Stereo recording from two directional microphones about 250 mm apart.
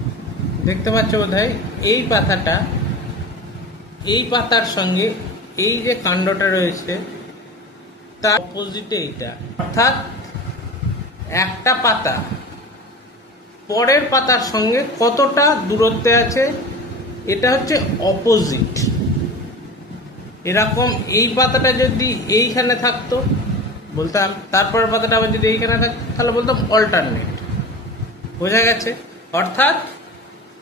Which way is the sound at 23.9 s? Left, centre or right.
Centre.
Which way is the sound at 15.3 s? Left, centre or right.
Centre.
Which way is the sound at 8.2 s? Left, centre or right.
Centre.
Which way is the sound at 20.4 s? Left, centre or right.
Centre.